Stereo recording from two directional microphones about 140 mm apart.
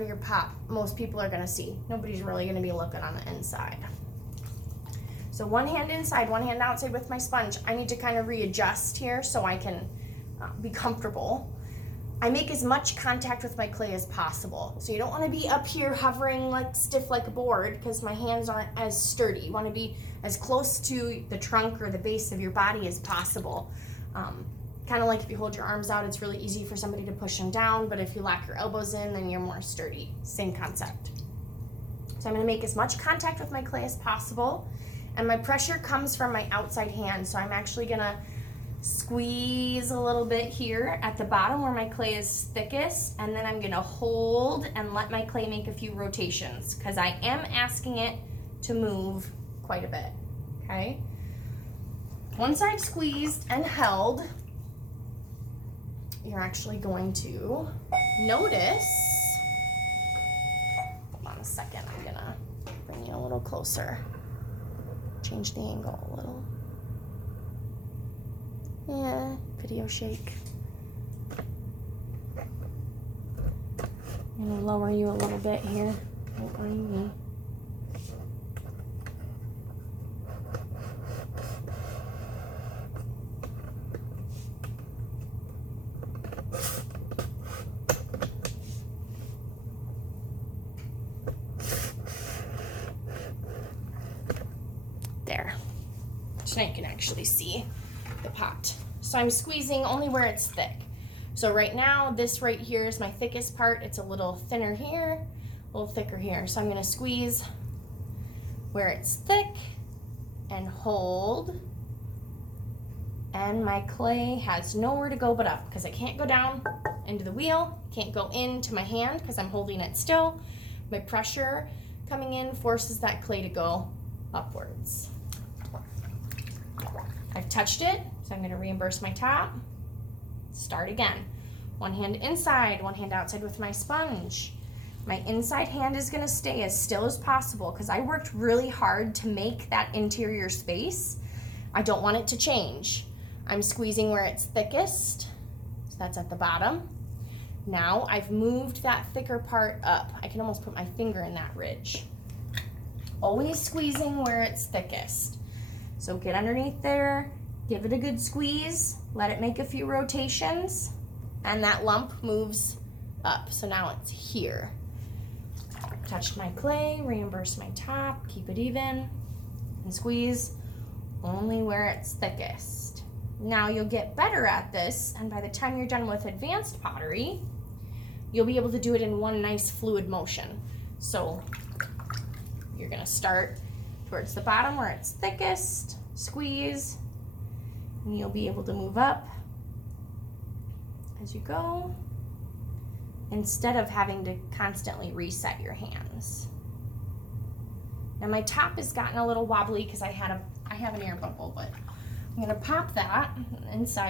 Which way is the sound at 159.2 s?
20° left (ahead or behind).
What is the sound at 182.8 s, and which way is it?
A woman's voice, 35° left (ahead or behind).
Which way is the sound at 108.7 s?
35° left (ahead or behind).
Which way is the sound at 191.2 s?
20° left (ahead or behind).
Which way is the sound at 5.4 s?
20° left (ahead or behind).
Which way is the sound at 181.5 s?
10° left (ahead or behind).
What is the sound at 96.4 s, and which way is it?
A woman's voice, 90° left.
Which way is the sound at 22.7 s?
15° left (ahead or behind).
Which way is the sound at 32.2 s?
20° left (ahead or behind).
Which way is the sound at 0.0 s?
25° left (ahead or behind).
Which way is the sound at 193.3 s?
25° left (ahead or behind).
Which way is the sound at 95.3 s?
5° left (ahead or behind).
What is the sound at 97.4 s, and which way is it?
A woman's voice, 45° left (ahead or behind).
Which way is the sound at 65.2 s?
25° left (ahead or behind).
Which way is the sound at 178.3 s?
35° left (ahead or behind).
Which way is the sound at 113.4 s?
30° left (ahead or behind).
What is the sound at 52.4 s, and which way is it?
A woman's voice, 20° left (ahead or behind).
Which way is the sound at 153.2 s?
35° left (ahead or behind).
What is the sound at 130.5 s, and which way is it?
A woman's voice, 35° left (ahead or behind).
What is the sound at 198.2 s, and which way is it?
A woman's voice, 30° left (ahead or behind).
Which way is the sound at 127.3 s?
35° left (ahead or behind).